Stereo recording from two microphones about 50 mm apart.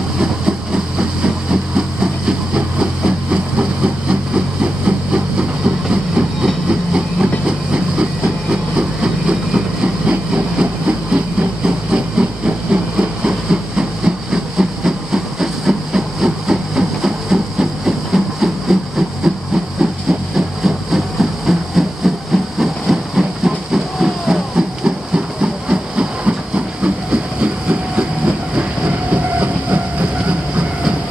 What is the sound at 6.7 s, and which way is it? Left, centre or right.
Train, right.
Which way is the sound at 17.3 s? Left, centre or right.
Centre.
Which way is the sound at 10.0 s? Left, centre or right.
Right.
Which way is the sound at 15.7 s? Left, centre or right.
Centre.